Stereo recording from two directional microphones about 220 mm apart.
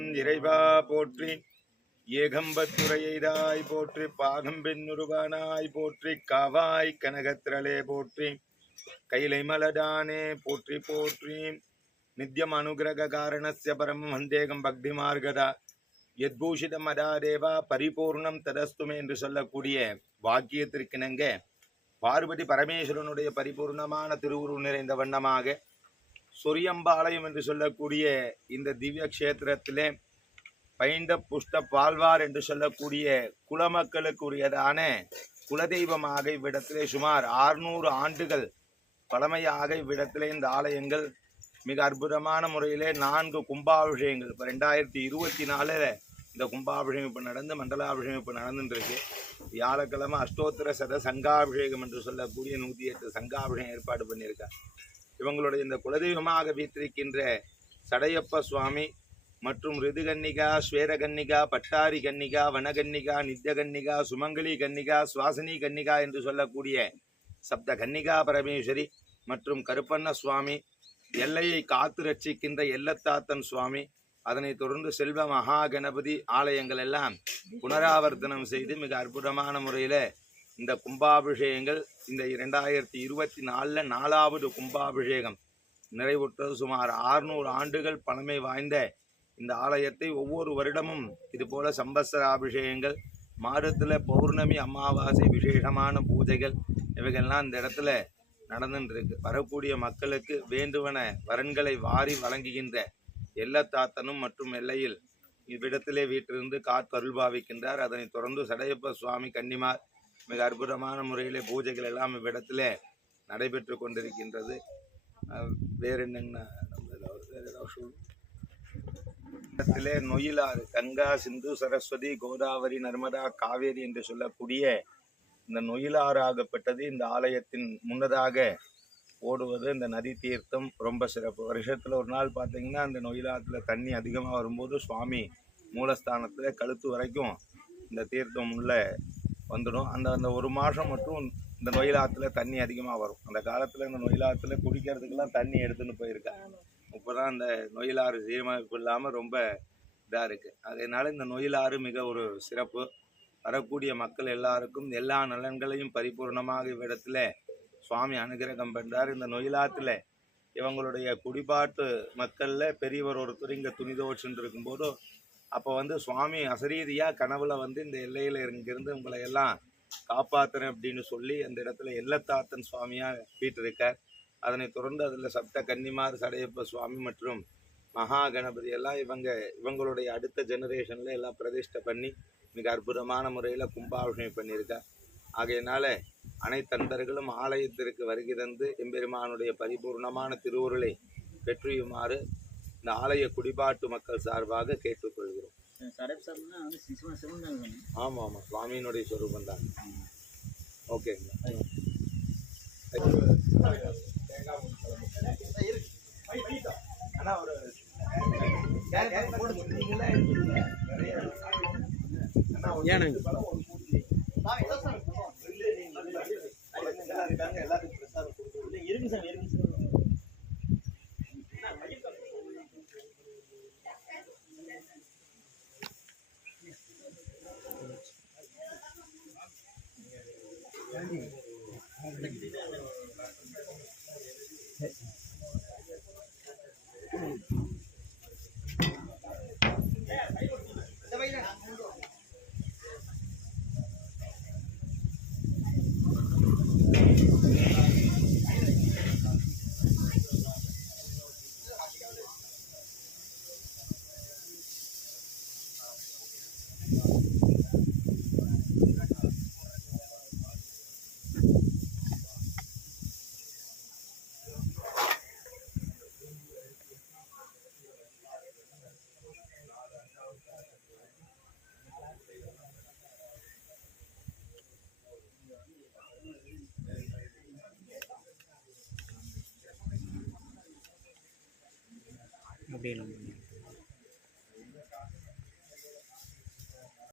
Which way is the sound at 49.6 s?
5° right (ahead or behind).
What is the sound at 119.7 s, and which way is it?
Speech, 5° right (ahead or behind).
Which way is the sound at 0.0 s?
Centre (ahead or behind).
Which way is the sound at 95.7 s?
5° right (ahead or behind).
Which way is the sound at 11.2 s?
5° right (ahead or behind).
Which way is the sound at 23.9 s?
Centre (ahead or behind).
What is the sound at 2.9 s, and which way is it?
Speech, centre (ahead or behind).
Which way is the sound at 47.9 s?
Centre (ahead or behind).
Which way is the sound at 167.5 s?
5° right (ahead or behind).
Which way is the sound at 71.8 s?
5° right (ahead or behind).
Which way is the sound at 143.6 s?
5° right (ahead or behind).